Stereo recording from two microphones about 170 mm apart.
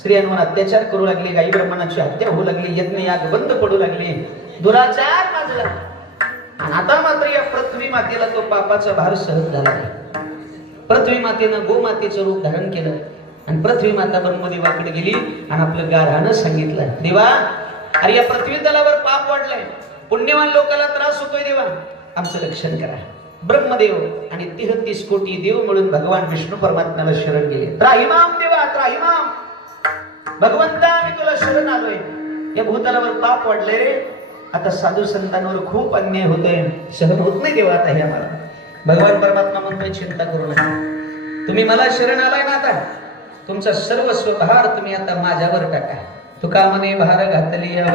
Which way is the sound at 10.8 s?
30° right (ahead or behind).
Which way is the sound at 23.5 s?
35° right (ahead or behind).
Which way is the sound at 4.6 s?
25° right (ahead or behind).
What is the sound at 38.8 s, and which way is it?
A man's voice, 90° right.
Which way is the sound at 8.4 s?
30° right (ahead or behind).